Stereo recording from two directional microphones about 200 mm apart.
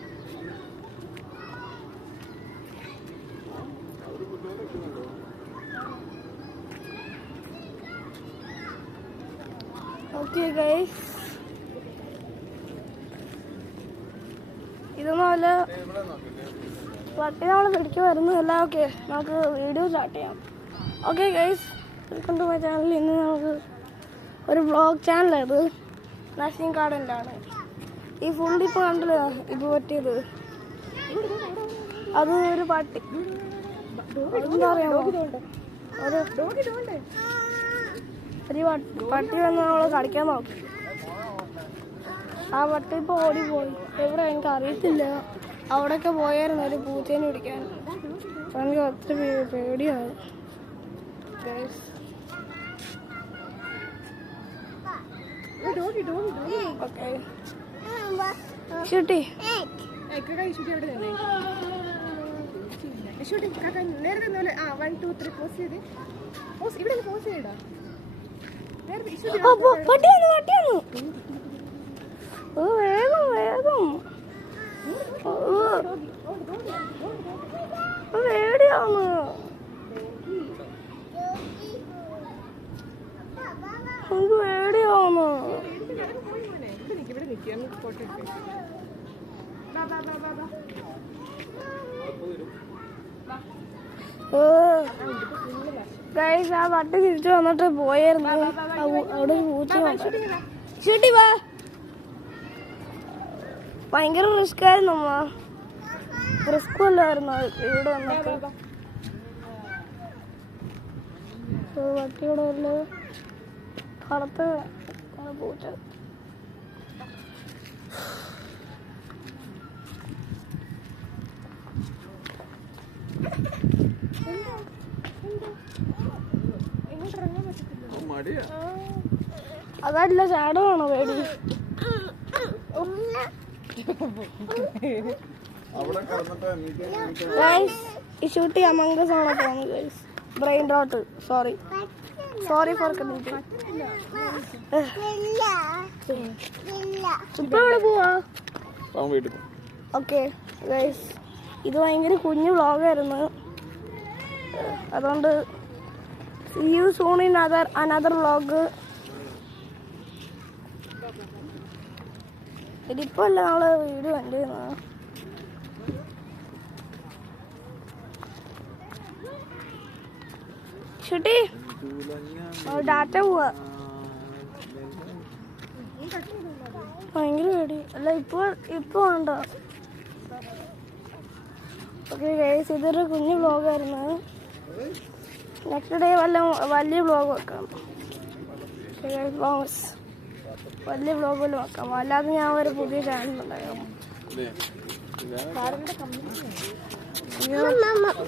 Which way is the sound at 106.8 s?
10° left (ahead or behind).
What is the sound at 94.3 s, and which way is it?
Music, 15° left (ahead or behind).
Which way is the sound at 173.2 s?
15° left (ahead or behind).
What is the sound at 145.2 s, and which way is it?
A child's voice, 15° right (ahead or behind).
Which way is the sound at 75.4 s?
10° left (ahead or behind).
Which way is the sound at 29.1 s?
15° left (ahead or behind).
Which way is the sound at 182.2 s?
10° left (ahead or behind).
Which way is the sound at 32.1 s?
15° left (ahead or behind).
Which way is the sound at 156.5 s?
10° left (ahead or behind).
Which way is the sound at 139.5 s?
30° left (ahead or behind).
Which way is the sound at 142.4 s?
5° left (ahead or behind).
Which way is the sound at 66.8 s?
15° left (ahead or behind).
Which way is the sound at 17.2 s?
5° left (ahead or behind).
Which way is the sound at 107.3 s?
Centre (ahead or behind).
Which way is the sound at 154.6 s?
5° left (ahead or behind).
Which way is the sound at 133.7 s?
20° left (ahead or behind).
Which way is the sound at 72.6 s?
Centre (ahead or behind).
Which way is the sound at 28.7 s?
Centre (ahead or behind).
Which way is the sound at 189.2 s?
20° left (ahead or behind).